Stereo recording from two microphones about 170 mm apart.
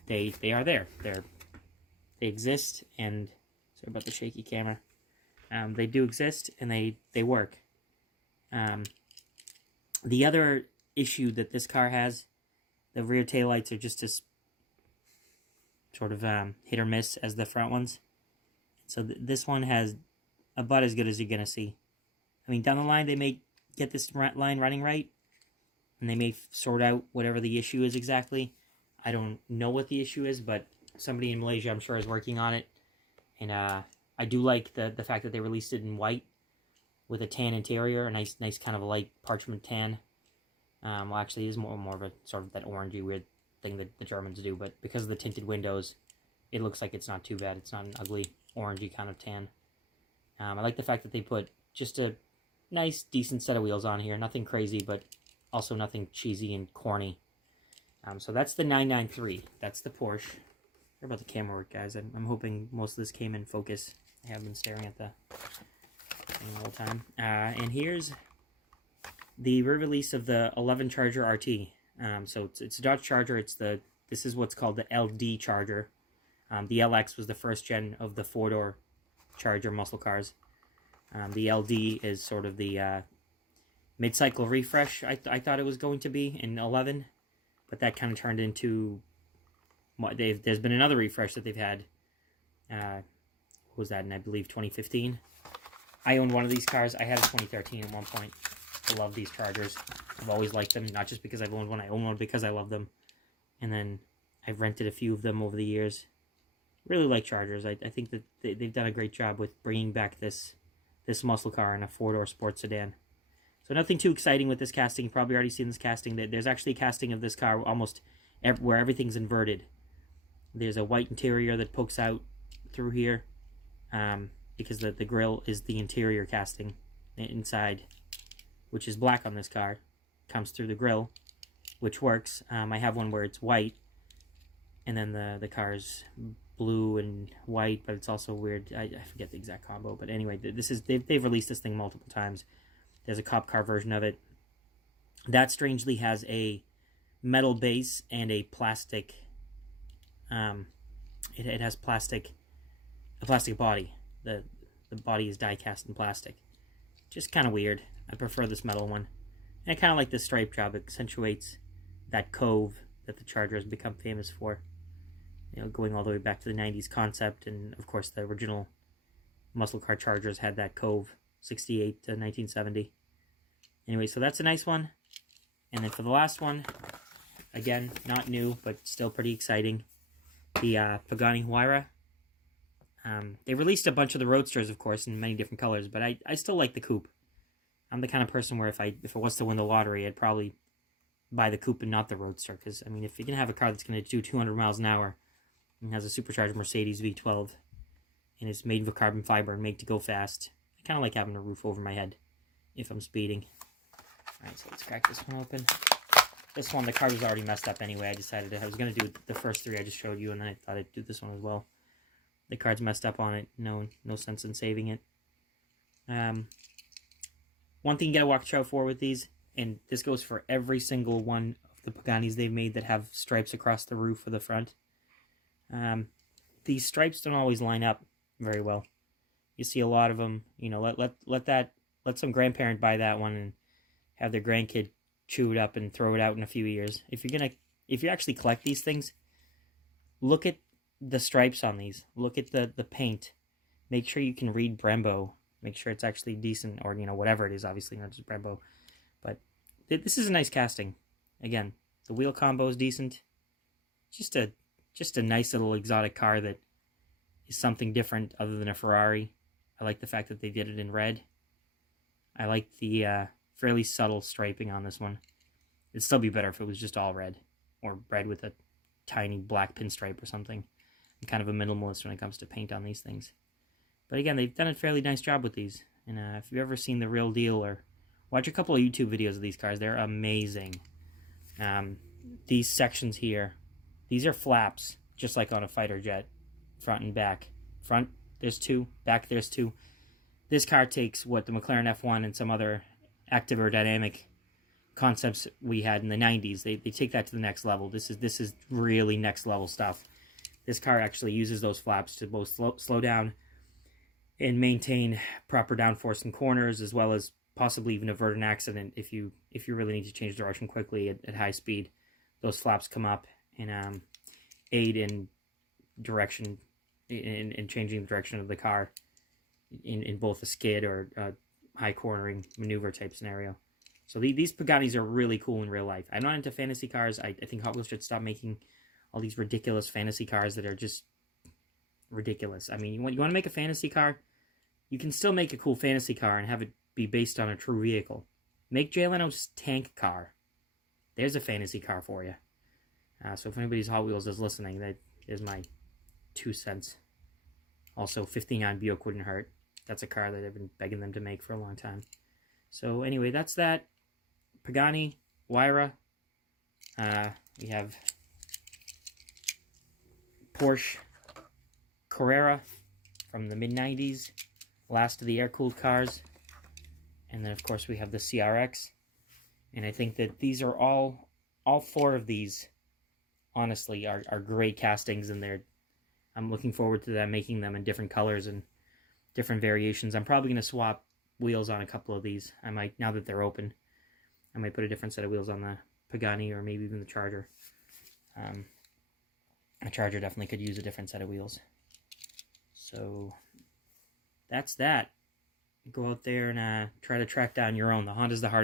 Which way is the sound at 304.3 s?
55° left (ahead or behind).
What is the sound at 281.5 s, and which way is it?
Speech, 55° left (ahead or behind).